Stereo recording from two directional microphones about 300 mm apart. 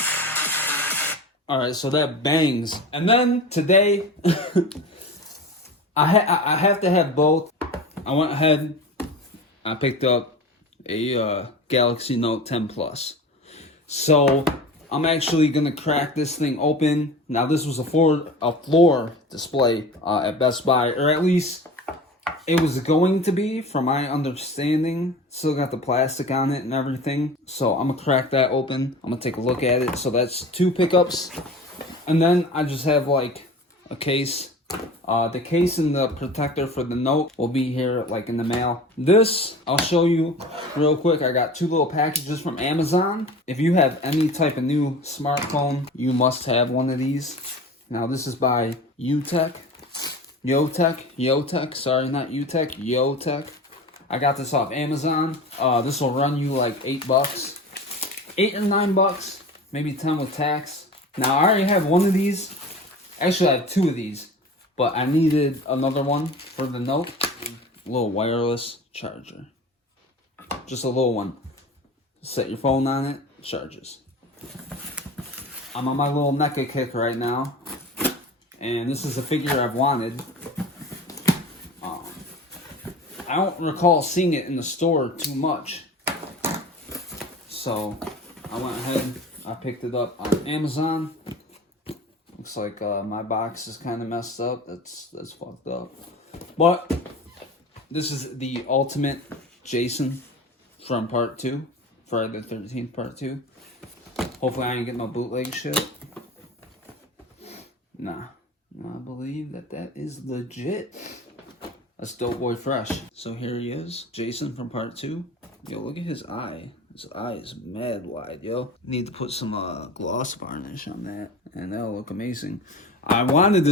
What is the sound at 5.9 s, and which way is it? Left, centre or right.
Speech, left.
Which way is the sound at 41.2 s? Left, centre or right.
Left.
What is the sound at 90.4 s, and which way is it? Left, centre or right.
Speech, centre.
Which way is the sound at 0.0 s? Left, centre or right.
Centre.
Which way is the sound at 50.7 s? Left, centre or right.
Left.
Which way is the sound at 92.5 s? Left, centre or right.
Left.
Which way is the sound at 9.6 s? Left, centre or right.
Centre.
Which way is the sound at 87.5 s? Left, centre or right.
Centre.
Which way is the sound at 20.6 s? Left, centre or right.
Centre.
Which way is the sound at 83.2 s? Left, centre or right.
Left.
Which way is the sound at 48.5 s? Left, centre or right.
Left.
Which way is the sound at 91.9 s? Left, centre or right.
Centre.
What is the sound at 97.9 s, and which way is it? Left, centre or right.
Speech, left.